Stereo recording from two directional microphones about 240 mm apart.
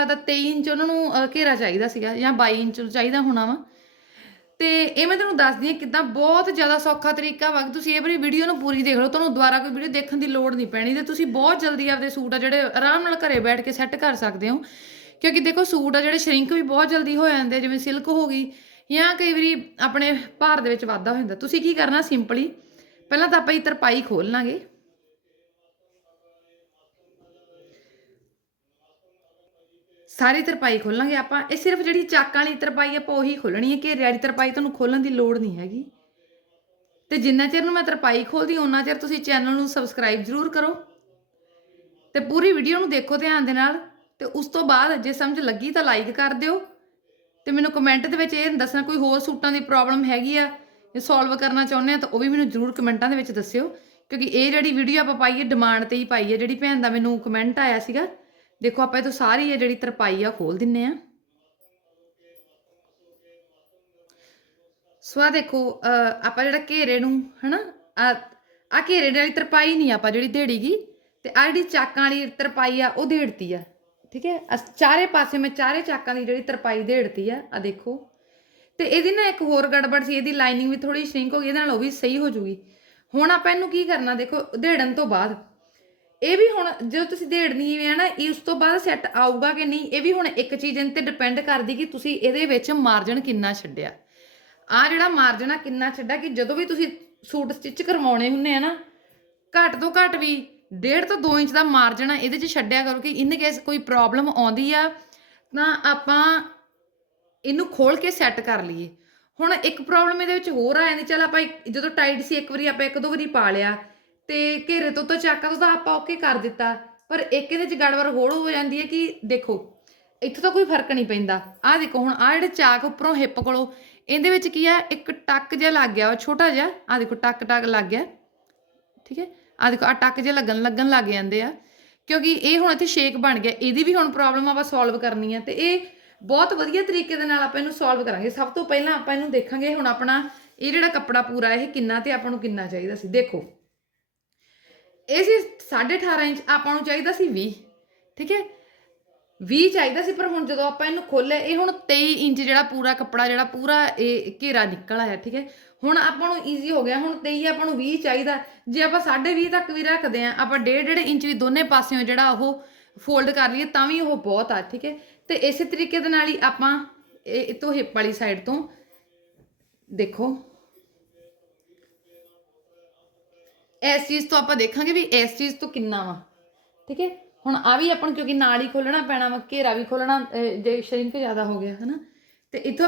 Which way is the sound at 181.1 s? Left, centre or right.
Right.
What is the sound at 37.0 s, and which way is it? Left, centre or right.
A woman's voice, right.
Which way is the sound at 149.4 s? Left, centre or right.
Right.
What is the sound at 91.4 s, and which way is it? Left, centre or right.
A woman's voice, right.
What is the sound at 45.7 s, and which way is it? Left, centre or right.
Speech, right.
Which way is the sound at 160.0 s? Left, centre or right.
Right.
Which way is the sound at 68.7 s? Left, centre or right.
Right.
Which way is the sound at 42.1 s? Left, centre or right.
Right.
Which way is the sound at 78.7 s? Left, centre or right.
Right.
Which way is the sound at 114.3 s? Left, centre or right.
Right.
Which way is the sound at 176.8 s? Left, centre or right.
Centre.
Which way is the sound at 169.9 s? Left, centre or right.
Right.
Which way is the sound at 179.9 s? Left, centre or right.
Centre.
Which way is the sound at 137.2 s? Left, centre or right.
Right.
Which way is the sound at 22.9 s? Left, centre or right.
Right.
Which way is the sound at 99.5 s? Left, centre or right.
Right.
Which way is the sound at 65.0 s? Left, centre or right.
Right.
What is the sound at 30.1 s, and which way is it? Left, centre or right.
A woman's voice, right.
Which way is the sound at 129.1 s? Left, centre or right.
Right.